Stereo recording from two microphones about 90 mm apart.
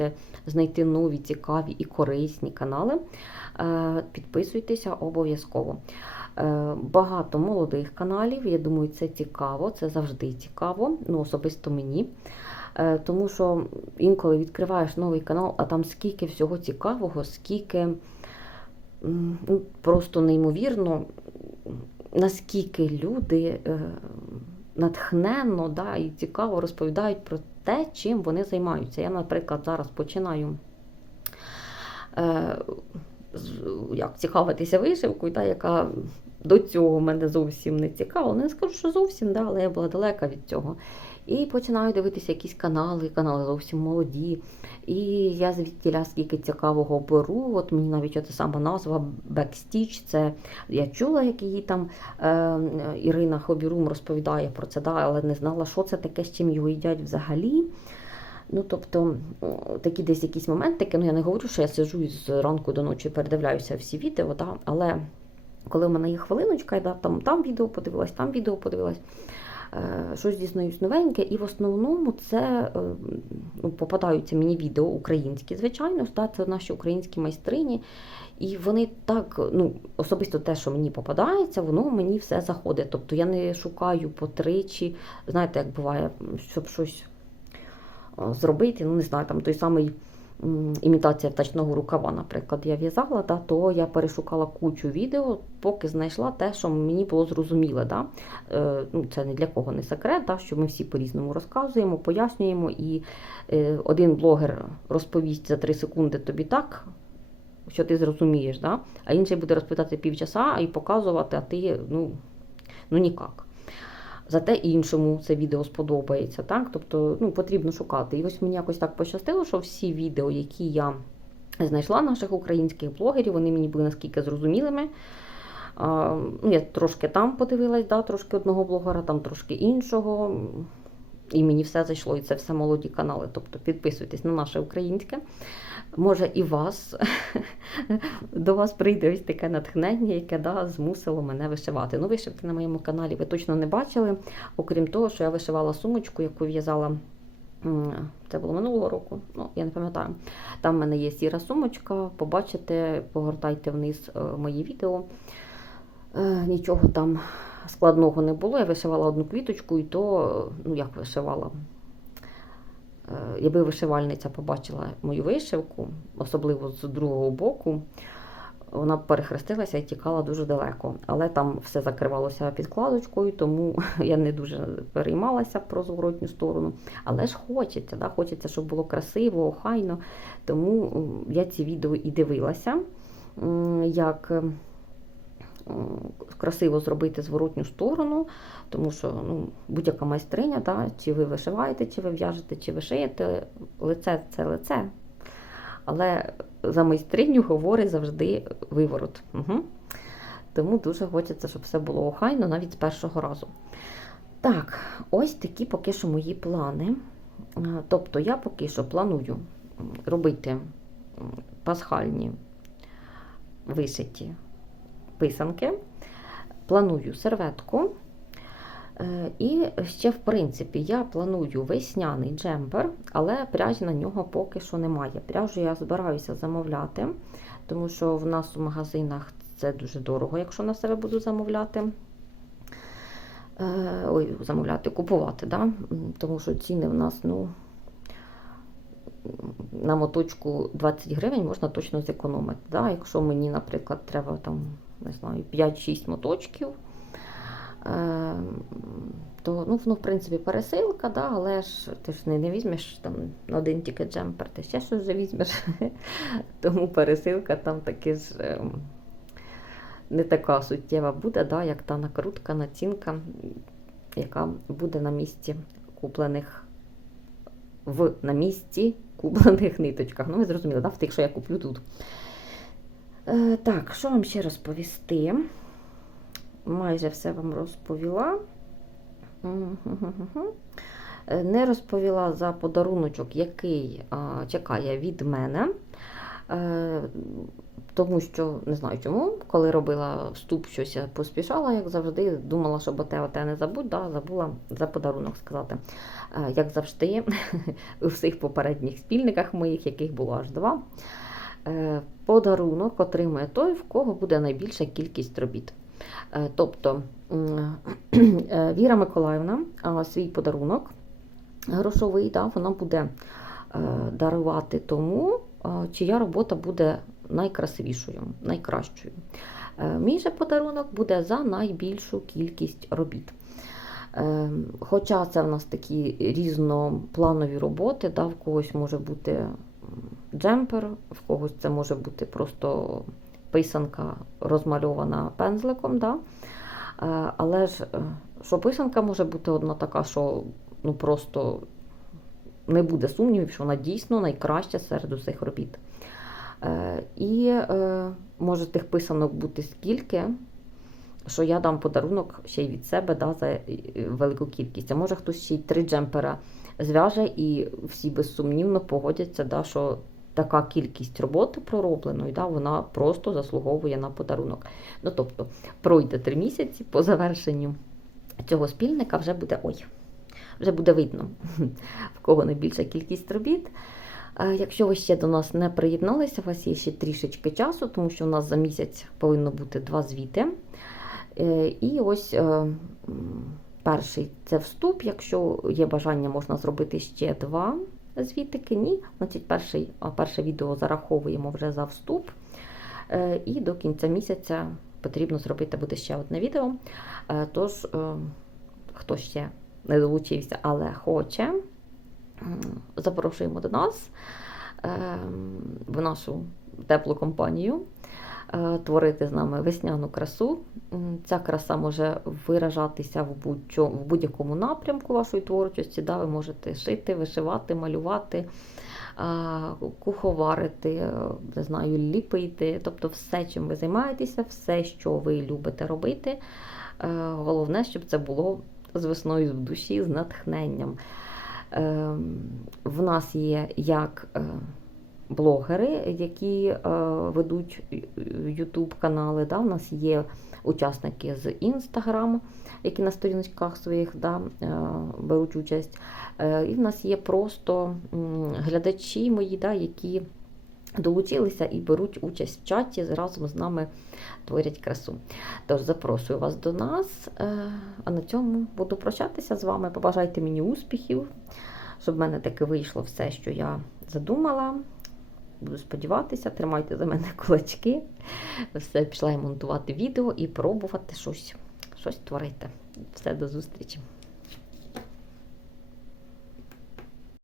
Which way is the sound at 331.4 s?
30° right (ahead or behind).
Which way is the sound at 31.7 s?
Centre (ahead or behind).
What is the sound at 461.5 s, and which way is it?
Speech, 35° right (ahead or behind).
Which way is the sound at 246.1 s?
5° right (ahead or behind).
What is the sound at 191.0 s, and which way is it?
Speech, 35° right (ahead or behind).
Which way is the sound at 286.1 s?
20° right (ahead or behind).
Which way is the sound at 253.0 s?
20° left (ahead or behind).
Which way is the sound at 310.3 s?
30° right (ahead or behind).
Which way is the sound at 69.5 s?
25° right (ahead or behind).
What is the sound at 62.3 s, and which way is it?
Speech, 15° right (ahead or behind).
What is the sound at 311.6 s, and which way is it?
Speech, 40° right (ahead or behind).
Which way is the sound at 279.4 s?
35° right (ahead or behind).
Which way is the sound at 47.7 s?
30° right (ahead or behind).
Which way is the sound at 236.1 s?
40° right (ahead or behind).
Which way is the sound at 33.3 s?
5° left (ahead or behind).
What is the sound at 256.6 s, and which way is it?
Speech, 30° right (ahead or behind).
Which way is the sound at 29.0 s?
15° right (ahead or behind).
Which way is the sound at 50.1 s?
10° right (ahead or behind).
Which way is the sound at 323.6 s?
35° right (ahead or behind).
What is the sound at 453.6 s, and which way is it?
Speech, 15° right (ahead or behind).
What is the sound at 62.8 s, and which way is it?
Speech, centre (ahead or behind).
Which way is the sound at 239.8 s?
35° right (ahead or behind).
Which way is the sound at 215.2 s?
20° right (ahead or behind).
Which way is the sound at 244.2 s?
20° right (ahead or behind).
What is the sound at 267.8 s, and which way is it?
A woman's voice, 25° right (ahead or behind).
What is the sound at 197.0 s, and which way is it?
Speech, 10° right (ahead or behind).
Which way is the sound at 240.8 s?
20° right (ahead or behind).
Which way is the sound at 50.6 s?
25° right (ahead or behind).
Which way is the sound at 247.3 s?
30° right (ahead or behind).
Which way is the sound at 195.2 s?
25° right (ahead or behind).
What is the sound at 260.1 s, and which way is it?
Speech, 30° right (ahead or behind).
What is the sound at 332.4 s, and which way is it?
Speech, 10° right (ahead or behind).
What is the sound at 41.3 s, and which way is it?
Speech, 30° right (ahead or behind).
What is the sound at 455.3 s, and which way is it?
Speech, 15° right (ahead or behind).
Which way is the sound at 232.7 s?
35° right (ahead or behind).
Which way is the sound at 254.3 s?
15° right (ahead or behind).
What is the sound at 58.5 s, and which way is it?
Speech, 35° right (ahead or behind).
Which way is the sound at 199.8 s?
30° right (ahead or behind).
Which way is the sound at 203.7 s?
25° right (ahead or behind).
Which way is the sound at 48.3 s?
Centre (ahead or behind).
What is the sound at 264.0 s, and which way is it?
A woman's voice, 25° right (ahead or behind).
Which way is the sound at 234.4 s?
15° right (ahead or behind).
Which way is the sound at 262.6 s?
Centre (ahead or behind).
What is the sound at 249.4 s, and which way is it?
A woman's voice, 40° right (ahead or behind).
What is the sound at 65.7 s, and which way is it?
Speech, 25° right (ahead or behind).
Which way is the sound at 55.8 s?
25° right (ahead or behind).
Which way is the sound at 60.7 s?
5° right (ahead or behind).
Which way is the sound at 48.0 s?
20° right (ahead or behind).